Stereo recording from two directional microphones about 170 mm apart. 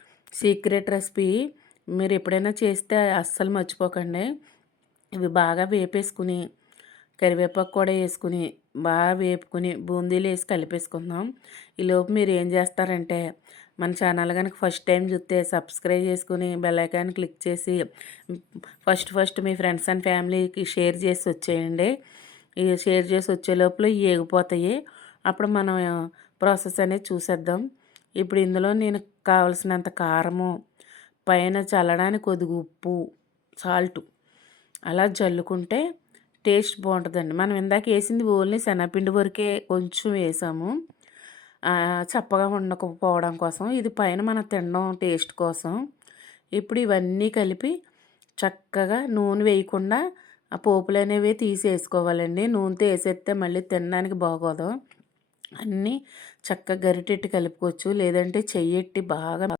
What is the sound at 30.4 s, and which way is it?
Speech, 25° left (ahead or behind).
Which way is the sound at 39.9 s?
35° left (ahead or behind).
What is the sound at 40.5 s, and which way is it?
A woman's voice, 20° left (ahead or behind).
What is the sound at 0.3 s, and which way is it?
A woman's voice, 25° left (ahead or behind).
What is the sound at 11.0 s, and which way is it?
A woman's voice, 25° left (ahead or behind).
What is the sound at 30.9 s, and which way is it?
A woman's voice, 40° left (ahead or behind).